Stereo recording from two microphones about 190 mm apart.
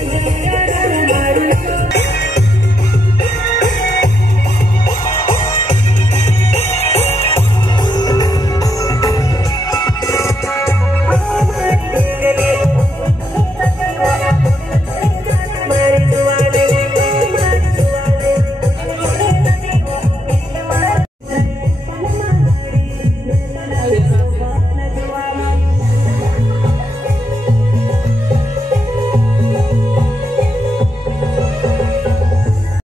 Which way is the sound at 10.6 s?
5° left (ahead or behind).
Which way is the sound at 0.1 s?
40° right (ahead or behind).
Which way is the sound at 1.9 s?
60° left (ahead or behind).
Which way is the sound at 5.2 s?
40° left (ahead or behind).